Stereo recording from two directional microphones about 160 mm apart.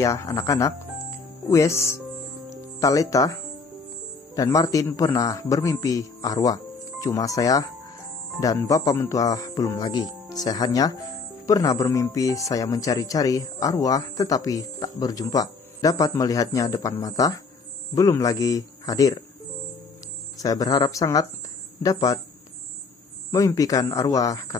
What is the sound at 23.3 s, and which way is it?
Speech, 20° left (ahead or behind).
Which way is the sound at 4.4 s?
20° left (ahead or behind).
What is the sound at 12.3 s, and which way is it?
Speech, 20° left (ahead or behind).